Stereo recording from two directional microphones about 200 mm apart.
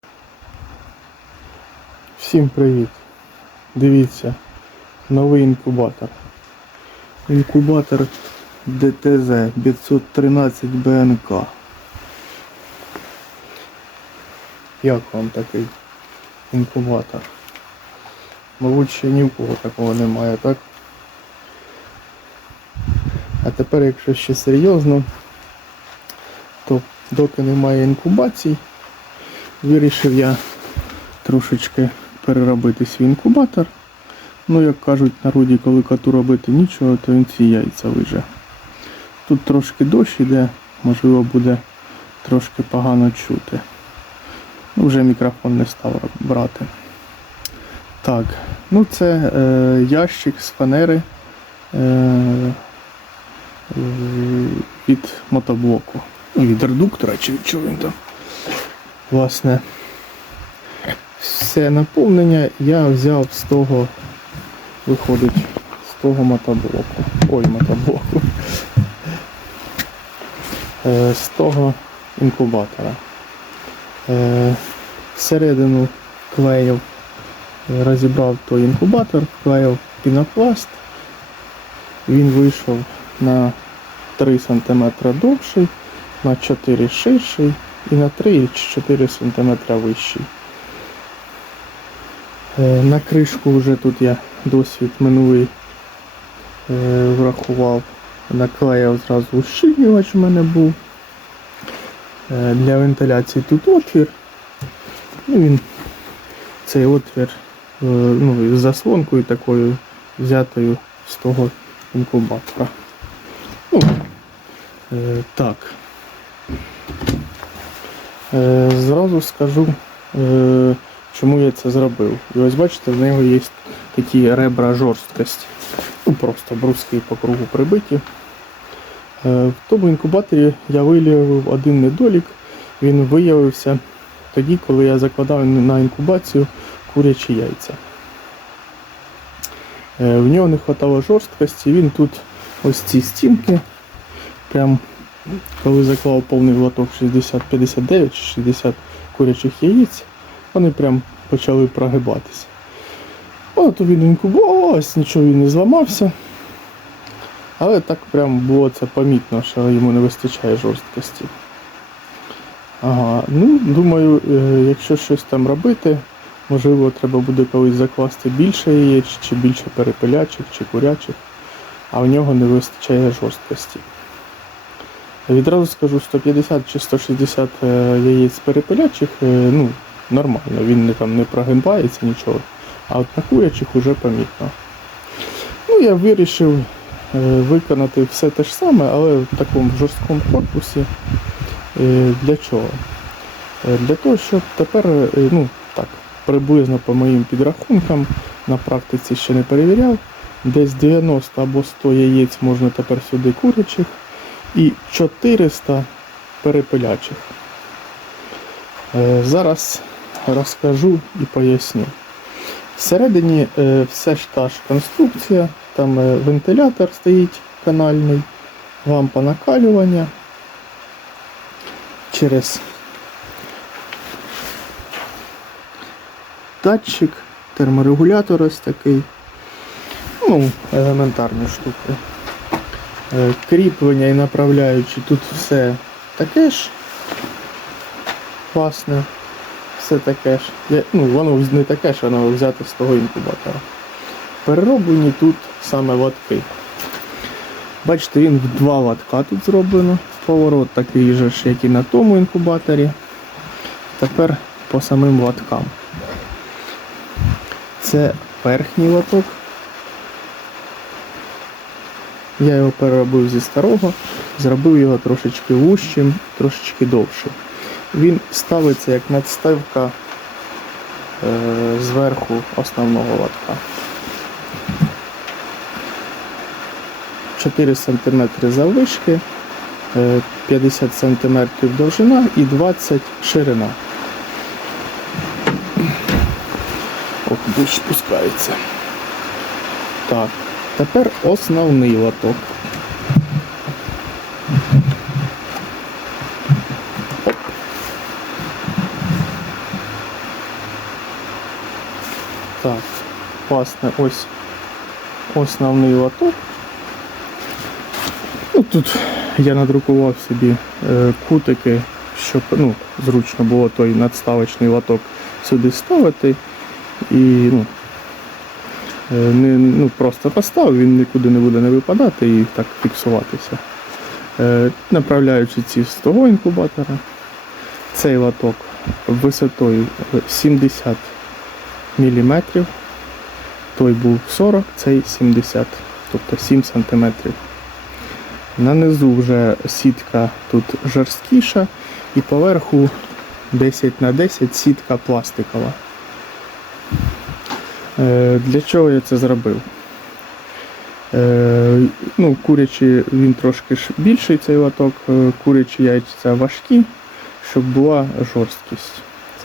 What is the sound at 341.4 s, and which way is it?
Speech, 10° left (ahead or behind).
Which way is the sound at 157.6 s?
30° left (ahead or behind).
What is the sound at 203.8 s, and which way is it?
Speech, 30° left (ahead or behind).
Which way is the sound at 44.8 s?
20° left (ahead or behind).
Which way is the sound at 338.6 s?
15° left (ahead or behind).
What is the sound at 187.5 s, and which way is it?
Speech, 30° left (ahead or behind).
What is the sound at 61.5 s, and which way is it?
Speech, 20° left (ahead or behind).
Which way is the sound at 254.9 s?
20° left (ahead or behind).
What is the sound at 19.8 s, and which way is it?
Speech, 30° left (ahead or behind).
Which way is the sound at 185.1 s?
15° left (ahead or behind).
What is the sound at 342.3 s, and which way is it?
Speech, 25° left (ahead or behind).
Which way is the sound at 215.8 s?
25° left (ahead or behind).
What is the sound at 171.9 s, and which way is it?
Speech, 25° left (ahead or behind).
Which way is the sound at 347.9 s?
20° left (ahead or behind).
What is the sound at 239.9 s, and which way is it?
Speech, 20° left (ahead or behind).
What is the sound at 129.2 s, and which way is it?
Speech, 25° left (ahead or behind).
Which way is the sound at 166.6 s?
25° left (ahead or behind).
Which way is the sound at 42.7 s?
25° left (ahead or behind).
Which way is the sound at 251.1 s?
15° left (ahead or behind).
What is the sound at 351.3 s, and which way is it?
Speech, 15° left (ahead or behind).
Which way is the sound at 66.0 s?
30° left (ahead or behind).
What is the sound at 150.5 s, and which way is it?
Speech, 25° left (ahead or behind).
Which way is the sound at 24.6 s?
30° left (ahead or behind).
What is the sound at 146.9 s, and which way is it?
Speech, 15° left (ahead or behind).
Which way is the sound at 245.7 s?
30° left (ahead or behind).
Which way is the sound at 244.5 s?
25° left (ahead or behind).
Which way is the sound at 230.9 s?
30° left (ahead or behind).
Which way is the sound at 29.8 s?
15° left (ahead or behind).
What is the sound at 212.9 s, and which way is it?
Speech, 15° left (ahead or behind).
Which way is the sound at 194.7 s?
30° left (ahead or behind).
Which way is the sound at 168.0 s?
15° left (ahead or behind).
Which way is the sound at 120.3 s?
25° left (ahead or behind).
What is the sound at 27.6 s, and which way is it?
Speech, 20° left (ahead or behind).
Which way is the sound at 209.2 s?
20° left (ahead or behind).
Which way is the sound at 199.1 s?
15° left (ahead or behind).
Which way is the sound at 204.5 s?
20° left (ahead or behind).